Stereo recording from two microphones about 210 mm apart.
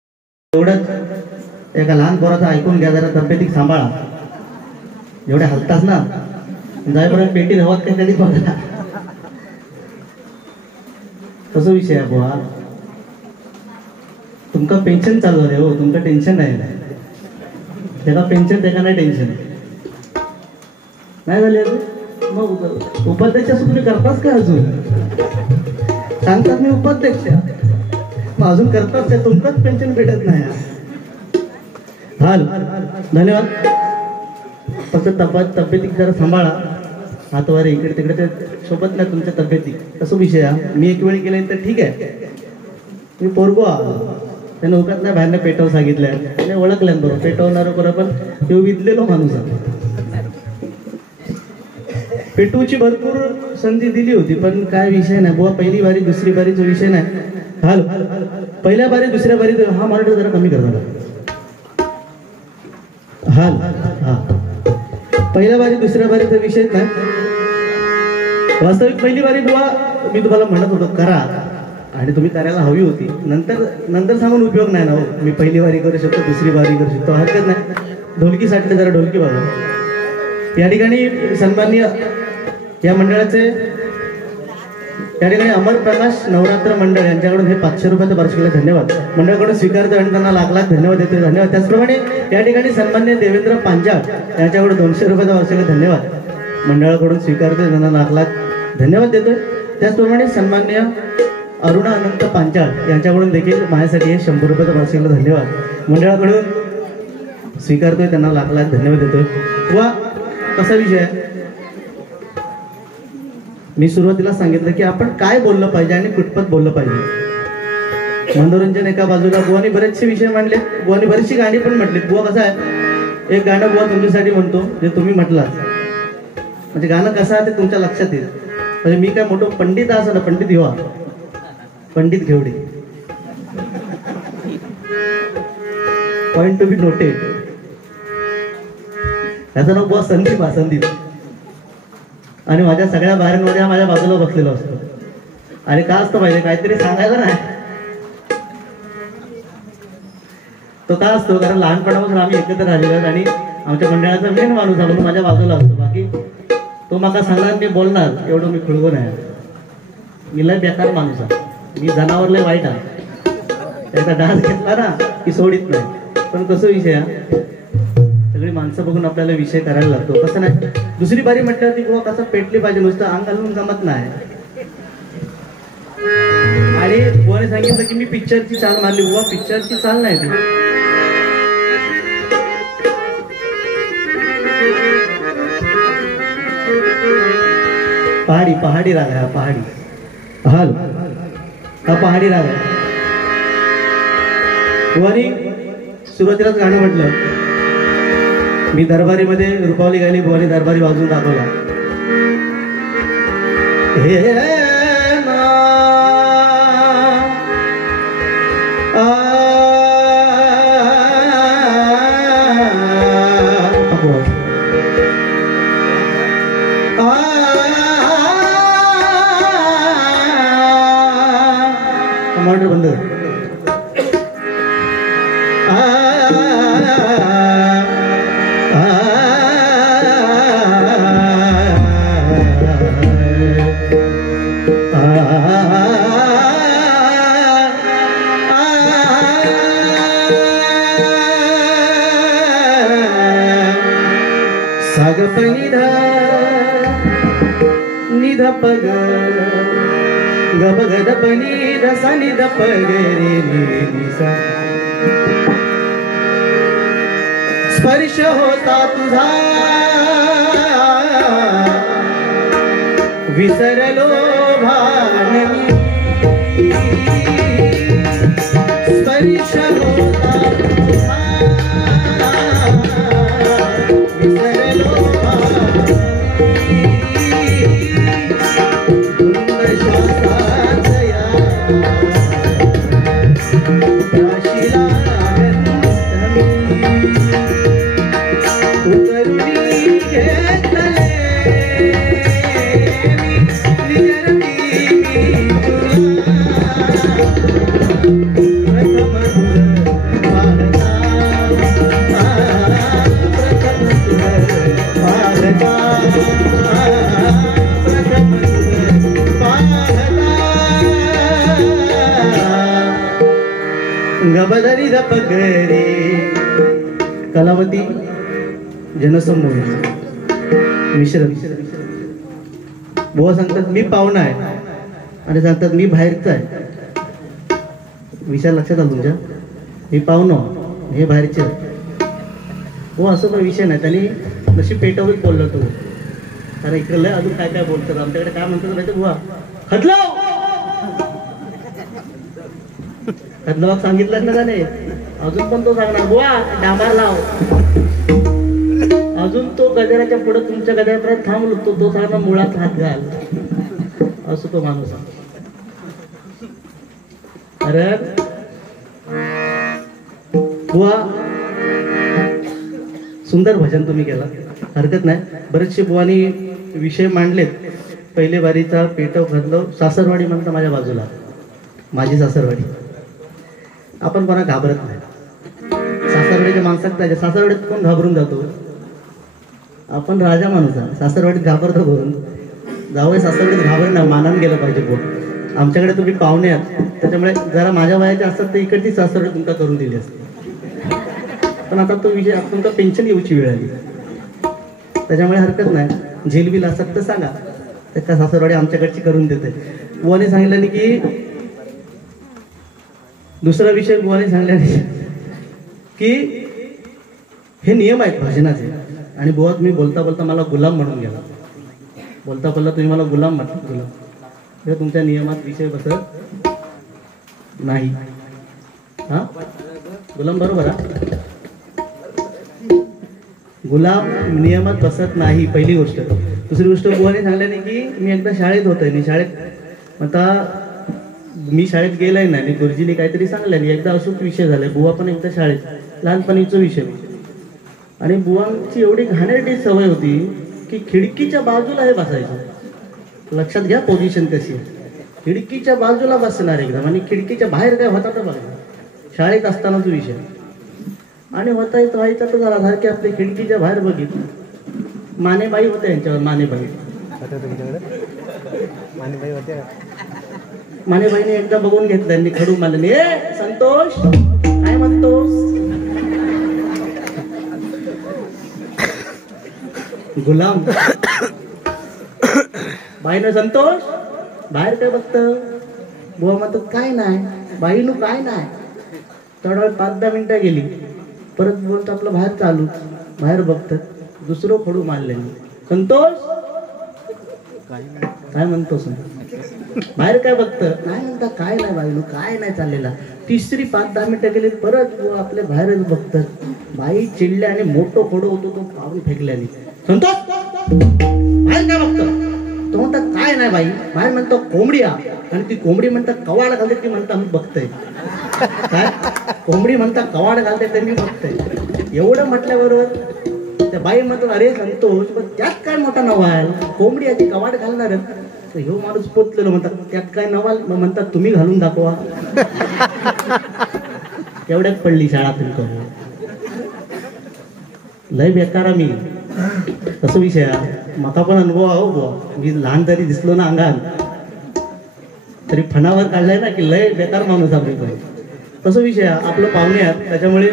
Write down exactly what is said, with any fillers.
एवढंच एका लहान पोराचं ऐकून घ्या, जरा तब्येतीक सांभाळा. एवढे हलताच ना, जाईपर्यंत पेटी हवात काही कधी बघा. कसं विषय आहे बुवा, तुमका पेन्शन चालू झाले हो, तुमचं टेन्शन नाही. त्याला पेन्शन त्याला नाही टेन्शन नाही झाले. मग उपाध्यक्ष तुम्ही करताच का अजून? सांगतात मी उपाध्यक्ष, मग अजून करताच काय? तुमकाच पेन्शन भेटत नाही. हाल धन्यवाद. फक्त तब्येत तब्येती जरा सांभाळा. हातवारे इकडे तिकडे ते सोबत नाही तुमच्या तब्येती. कसं विषय आहे, मी एक वेळी केलं तर ठीक आहे. मी पोरगो त्या नौकात नाही बाहेरनं पेटव सांगितलंय, ते ओळखल्यान बरोबर पेटवणार बरोबर, पण तो विधलेलो माणूस आहे. पेटूची भरपूर संधी दिली होती, पण काय विषय नाही बुवा. पहिली बारी दुसरी बारीचा विषय नाही. हाल पहिल्या बारी दुसऱ्या बारी हा मॉनिटर जरा कमी करता. हाल हा पहिल्या बारी दुसऱ्या बारीचा विषय नाही. वास्तविक पहिली बारी बुवा मी तुम्हाला म्हणत होतो करा, आणि तुम्ही करायला हवी होती. नंतर नंतर सांगून उपयोग नाही ना हो. मी पहिली बारी करू शकतो, दुसरी बारी करू शकतो, हरकत नाही. ढोलकीसाठी जरा ढोलकी बघा. या ठिकाणी सन्माननीय या मंडळाचे या ठिकाणी अमर प्रकाश नवरात्र मंडळ यांच्याकडून हे पाचशे रुपयाचं वार्षिकला धन्यवाद. मंडळाकडून स्वीकारतो आणि त्यांना लाख लाख धन्यवाद देतो. धन्यवाद. त्याचप्रमाणे या ठिकाणी सन्माननीय देवेंद्र पांजाळ यांच्याकडून दोनशे रुपयाचा वार्षिकला धन्यवाद. मंडळाकडून स्वीकारतो, त्यांना लाख लाख धन्यवाद देतोय. त्याचप्रमाणे सन्माननीय अरुणा अनंत पांचाळ यांच्याकडून देखील माझ्यासाठी हे शंभर रुपयाचा वार्षिकला धन्यवाद. मंडळाकडून स्वीकारतोय, त्यांना लाख लाख धन्यवाद देतोय. वा कसा विषय आहे, मी सुरुवातीला सांगितलं की आपण काय बोललं पाहिजे आणि कुठपत बोललं पाहिजे. मनोरंजन एका बाजूला, बुवानी बरेचसे विषय मांडले, बुवानी बरीचशी गाणी पण म्हटली. बुवा कसं आहे, एक गाणं बुवा तुमच्यासाठी म्हणतो जे तुम्ही म्हटलं, म्हणजे गाणं कसं आहे ते तुमच्या लक्षात येईल. म्हणजे मी काय मोठं पंडित असं ना, पंडित घेवा Pandit घेवडे, point to be noted. त्याचं नाव बुवा संदीप हा संदीप. आणि माझ्या सगळ्या बाहेरमध्ये माझ्या बाजूला बसलेला असतो. आणि का असतं पाहिजे, काहीतरी सांगायला नाही. तो का असतो, कारण लहानपणापासून आम्ही एकत्र राहिलेलो आहोत आणि आमच्या मंडळाचा मेन माणूस आहे म्हणून माझ्या बाजूला असतो. बाकी तो मला सांगणार, मी बोलणार, एवढं मी खुळगो नाही. मी लय बेकार माणूस आहे, मी जनावर लय वाईट आहे. त्याचा डान्स घेतला ना की सोडित नाही. पण कसं विषय आहे, सगळी माणसं बघून आपल्याला विषय करायला लागतो. कसं नाही, दुसरी बारी म्हटलं ती बुवा कसं पेटली पाहिजे, नुसतं अंग घालून जमत नाही. आणि बुवाने सांगितलं की मी पिक्चरची चाल मारली. बुवा पिक्चरची चाल नाही ती. पहाडी पहाडी राग आहे, पहाडी. हाल हा पहाडी राग आहे. बुवानी सुरुवातीलाच गाणं म्हटलं, मी दरबारीमध्ये रुपावली गायली, बुवानी दरबारी वाजवून दाखवला. हे ना मॉनिटर बंद. सागप निध निध पग गप गदप निध सा निध पग रे नि सा. स्पर्श होता तुझा विसरलो भान मी. स्पर्श होता तुझा विसरलो भान मी. धुंद श्वासात या राशीला गबदरी पगरे कलावती जनसमूह मिश्र बुवा सांगतात मी पाहुणा आहे आणि सांगतात मी बाहेरचा आहे. विचार लक्षात आला तुमच्या? मी पाहुणो हे बाहेरचे हो असं पण विषय नाही. त्यांनी नशी पेटवून बोललो तू अरे इकडलं अजून काय काय बोलतात आमच्याकडे काय म्हणतात माहिती बुवा खदलाव खदलाव सांगितलं ना त्याने अजून पण तो सांगणार बुवा डांबार लाव. अजून तो गजराच्या पुढे तुमच्या गजरापर्यंत थांबलो तो तो सांगणार मुळात हात घाल असं तो माणूस. अरे बुवा सुंदर भजन तुम्ही केला हरकत नाही. बरेचसे बुवानी विषय मांडलेत. पहिले वारीचा पेटव खदलाव सासरवाडी म्हणता माझ्या बाजूला माझी सासरवाडी. आपण कोणा घाबरत नाही. सासरवाडीच्या माणसात पाहिजे. सासरवाडीत कोण घाबरून जातो? आपण राजा माणूस आहे. सासरवाडीत घाबरतो कोण? जावं सासरवाडीत घाबरणं मानान गेलं पाहिजे कोण. आमच्याकडे तुम्ही पाहुणे आहात त्याच्यामुळे जरा माझ्या वयाचे असतात तर इकडची सासरवाडी तुमका करून दिली असते. पण आता तो विषय तुमका पेन्शन येऊची वेळ आली त्याच्यामुळे हरकत नाही. झेलबिल असतात तर सांगा त्या सासरवाडी आमच्याकडची करून देते. बुवाने सांगितलं नाही की दुसरा विषय बुवाने सांगितला की हे नियम आहेत भजनाचे. आणि बुवा तुम्ही बोलता बोलता मला गुलाम म्हणून गेला. बोलता बोलता तुम्ही मला गुलाम म्हटलं. गुलाम हे तुमच्या नियमात विषय बसत नाही. हा गुलाम बरोबर हा गुलाम नियमात बसत नाही पहिली गोष्ट. दुसरी गोष्ट बुवाने सांगल्याने की मी एकदा शाळेत होतोय मी शाळेत आता मी शाळेत गेलाय नाही. गुरुजीने काहीतरी सांगलं एकदा असूच विषय झालाय. बुवा पण एकदा शाळेत लहानपणीचा विषय आणि बुवांची एवढी घाणेरडी सवय होती की खिडकीच्या बाजूला हे बसायचं. लक्षात घ्या पोझिशन कशी आहे. खिडकीच्या बाजूला बसणार एकदम आणि खिडकीच्या बाहेर काय होता तर बघा शाळेत असतानाचा विषय. आणि होता येत व्हायचा तर झाला सारखे आपले खिडकीच्या बाहेर बघितलं मानेबाई होत्या यांच्यावर. मानेबाई मानेबाई होत्या. मानेबाईने एकदा बघून घेतलं त्यांनी खडू मारले. ए संतोष काय म्हणतोस? गुलाम बाईनं संतोष बाहेर काय बघत? बुवा म्हणतात काय नाही. बाईनं काय नाही. थोडा वेळ पाच दहा मिनिटं गेली परत बोलत आपलं बाहेर चालू बाहेर बघतात. दुसरं खडू मारले. संतोष काय म्हणतोस? बाहेर काय बघत? नाही म्हणता काय नाही बाईनं काय नाही चाललेला. तिसरी पाच दहा मिनिटं गेली परत आपल्या बाहेरच बघतात. बाई चिडल्या आणि मोठं खडू होतो तो पाहून फेकल्याने. संतोष बाहेर काय बघतो? तो म्हणतात काय नाही बाई. बाहेर म्हणतो कोंबडी आ आणि ती कोंबडी म्हणतात कवाड घालते ती म्हणता मी बघतोय. काय कोंबडी म्हणता कवाड घालते ते मी बघतोय. एवढं म्हटल्याबरोबर त्या बाई म्हणतात अरे संतोष पण त्यात काय मोठा नवाल कोंबडी याची कवाड घालणार. ह्यो माणूस पोचलेलो म्हणतात त्यात काय नवाल म्हणतात तुम्ही घालून दाखवा. तेवढ्यात पडली शाळा तुमचं. लय बेकार मी कसं विषय माका पण अनुभव आहो बुवा. मी लहान तरी दिसलो ना अंगान तरी फणावर काढलाय ना की लय बेकार माणूस आपली. तसं विषय आपलं पाहुणे आहात त्याच्यामुळे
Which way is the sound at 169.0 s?
45° right (ahead or behind).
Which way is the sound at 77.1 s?
50° right (ahead or behind).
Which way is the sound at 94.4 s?
45° right (ahead or behind).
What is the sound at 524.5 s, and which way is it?
Speech, 45° right (ahead or behind).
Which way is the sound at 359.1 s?
45° right (ahead or behind).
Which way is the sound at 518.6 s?
45° right (ahead or behind).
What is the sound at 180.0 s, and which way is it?
Music, 45° right (ahead or behind).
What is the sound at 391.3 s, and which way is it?
Speech, 45° right (ahead or behind).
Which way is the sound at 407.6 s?
50° right (ahead or behind).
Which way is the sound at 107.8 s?
45° right (ahead or behind).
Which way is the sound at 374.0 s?
50° right (ahead or behind).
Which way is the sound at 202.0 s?
45° right (ahead or behind).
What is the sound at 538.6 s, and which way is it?
Speech, 45° right (ahead or behind).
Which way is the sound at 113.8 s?
50° right (ahead or behind).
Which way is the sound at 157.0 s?
45° right (ahead or behind).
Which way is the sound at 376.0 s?
50° right (ahead or behind).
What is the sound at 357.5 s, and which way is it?
Speech, 45° right (ahead or behind).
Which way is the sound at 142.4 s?
45° right (ahead or behind).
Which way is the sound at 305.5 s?
45° right (ahead or behind).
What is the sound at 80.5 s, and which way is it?
Speech, 45° right (ahead or behind).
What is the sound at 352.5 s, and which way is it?
Speech, 45° right (ahead or behind).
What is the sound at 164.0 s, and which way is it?
Speech, 45° right (ahead or behind).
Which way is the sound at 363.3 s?
50° right (ahead or behind).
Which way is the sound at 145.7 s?
45° right (ahead or behind).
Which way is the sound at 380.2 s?
50° right (ahead or behind).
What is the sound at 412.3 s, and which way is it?
A man's voice, 45° right (ahead or behind).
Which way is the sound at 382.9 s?
50° right (ahead or behind).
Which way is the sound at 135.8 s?
45° right (ahead or behind).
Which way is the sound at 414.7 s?
55° right (ahead or behind).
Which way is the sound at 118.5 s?
45° right (ahead or behind).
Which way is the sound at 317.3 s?
50° right (ahead or behind).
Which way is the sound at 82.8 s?
45° right (ahead or behind).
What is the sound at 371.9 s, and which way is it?
Speech, 45° right (ahead or behind).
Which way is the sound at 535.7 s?
45° right (ahead or behind).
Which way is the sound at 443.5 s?
50° right (ahead or behind).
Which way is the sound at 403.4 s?
45° right (ahead or behind).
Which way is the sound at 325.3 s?
45° right (ahead or behind).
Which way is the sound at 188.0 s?
45° right (ahead or behind).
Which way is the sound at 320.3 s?
50° right (ahead or behind).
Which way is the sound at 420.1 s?
50° right (ahead or behind).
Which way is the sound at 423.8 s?
50° right (ahead or behind).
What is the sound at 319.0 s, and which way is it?
A man's voice, 50° right (ahead or behind).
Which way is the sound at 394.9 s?
50° right (ahead or behind).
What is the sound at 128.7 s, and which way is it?
A man's voice, 45° right (ahead or behind).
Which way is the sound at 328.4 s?
50° right (ahead or behind).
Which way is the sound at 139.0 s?
45° right (ahead or behind).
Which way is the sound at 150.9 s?
45° right (ahead or behind).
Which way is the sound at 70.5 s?
45° right (ahead or behind).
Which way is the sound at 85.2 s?
50° right (ahead or behind).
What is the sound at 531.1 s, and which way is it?
Speech, 45° right (ahead or behind).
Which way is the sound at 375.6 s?
50° right (ahead or behind).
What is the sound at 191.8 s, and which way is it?
Music, 45° right (ahead or behind).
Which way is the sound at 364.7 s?
45° right (ahead or behind).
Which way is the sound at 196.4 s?
45° right (ahead or behind).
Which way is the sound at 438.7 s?
50° right (ahead or behind).